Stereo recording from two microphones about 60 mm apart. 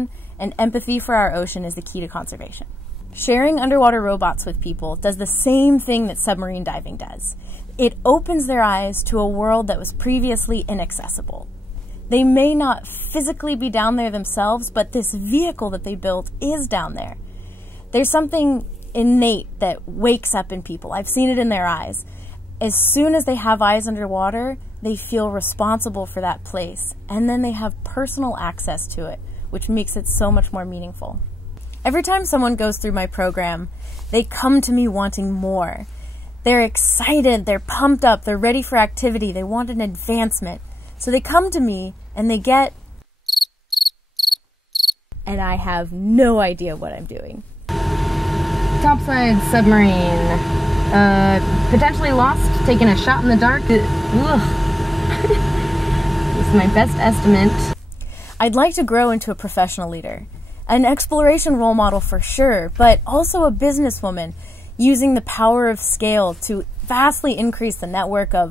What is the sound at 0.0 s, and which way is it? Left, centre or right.
A woman's voice, left.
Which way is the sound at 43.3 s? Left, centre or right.
Centre.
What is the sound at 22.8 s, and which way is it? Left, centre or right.
Speech, left.